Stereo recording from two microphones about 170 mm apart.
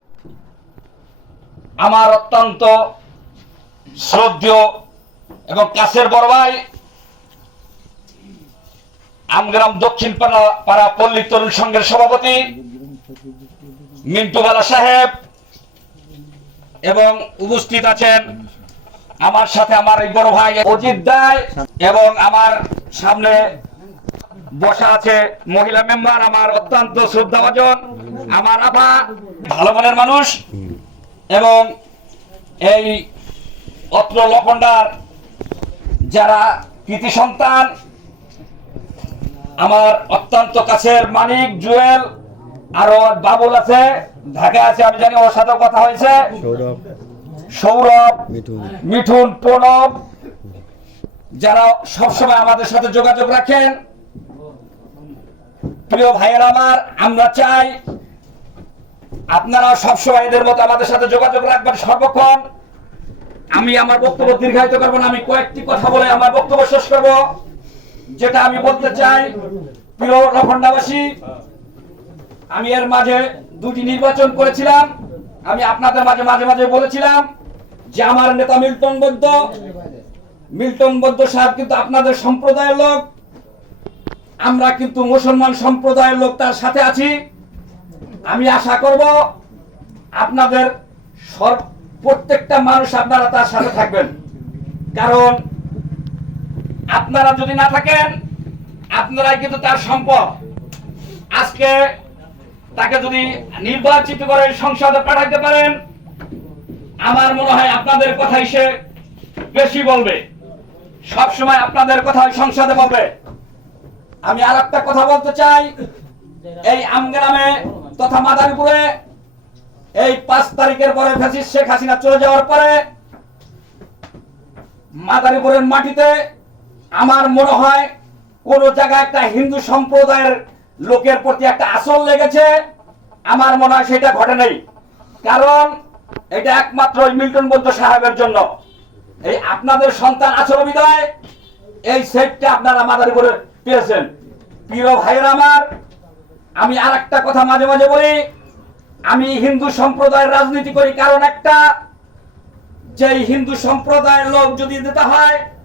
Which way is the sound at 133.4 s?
20° left (ahead or behind).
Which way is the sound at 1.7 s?
20° left (ahead or behind).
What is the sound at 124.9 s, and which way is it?
A man's voice, 25° left (ahead or behind).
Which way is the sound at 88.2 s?
25° left (ahead or behind).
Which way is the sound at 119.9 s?
30° left (ahead or behind).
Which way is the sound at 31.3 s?
25° left (ahead or behind).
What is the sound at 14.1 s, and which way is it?
A man's voice, 15° left (ahead or behind).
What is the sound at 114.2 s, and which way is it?
A man's voice, 30° left (ahead or behind).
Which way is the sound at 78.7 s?
35° left (ahead or behind).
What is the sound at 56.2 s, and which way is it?
A man's voice, 90° left.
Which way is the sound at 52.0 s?
90° left.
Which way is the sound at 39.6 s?
25° left (ahead or behind).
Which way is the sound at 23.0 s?
85° left.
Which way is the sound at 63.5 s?
90° left.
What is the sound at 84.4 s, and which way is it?
A man's voice, 35° left (ahead or behind).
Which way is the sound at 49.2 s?
Centre (ahead or behind).